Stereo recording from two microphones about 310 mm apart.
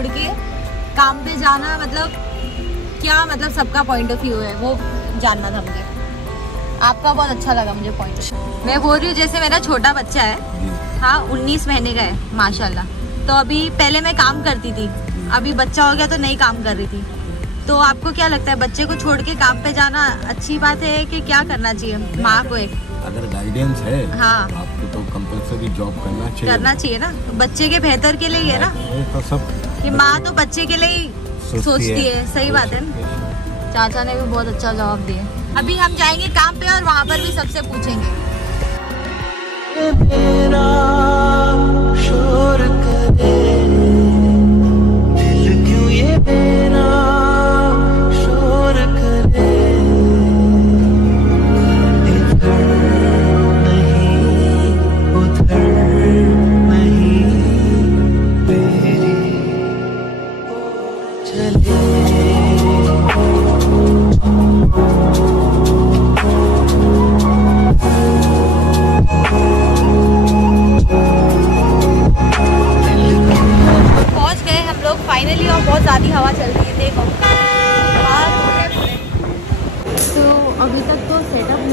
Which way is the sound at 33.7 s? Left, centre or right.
Centre.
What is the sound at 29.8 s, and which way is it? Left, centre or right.
A woman's voice, left.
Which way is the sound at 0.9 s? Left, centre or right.
Centre.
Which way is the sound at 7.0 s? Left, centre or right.
Right.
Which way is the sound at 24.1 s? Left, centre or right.
Left.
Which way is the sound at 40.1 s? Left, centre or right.
Centre.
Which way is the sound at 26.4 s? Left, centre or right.
Left.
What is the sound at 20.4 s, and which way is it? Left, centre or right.
A woman's voice, left.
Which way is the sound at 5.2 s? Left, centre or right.
Right.